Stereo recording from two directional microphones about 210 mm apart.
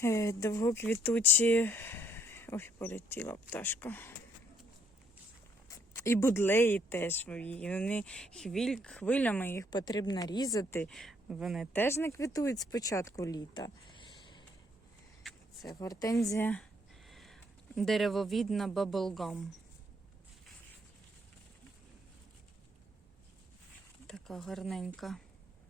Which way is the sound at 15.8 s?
15° left (ahead or behind).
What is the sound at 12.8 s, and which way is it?
Speech, 15° left (ahead or behind).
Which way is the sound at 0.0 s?
15° left (ahead or behind).